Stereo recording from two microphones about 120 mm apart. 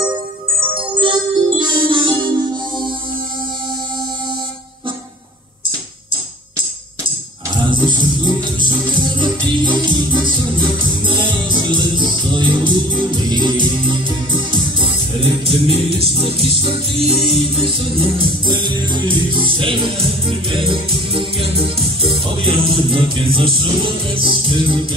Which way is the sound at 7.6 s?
40° right (ahead or behind).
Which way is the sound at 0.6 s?
45° right (ahead or behind).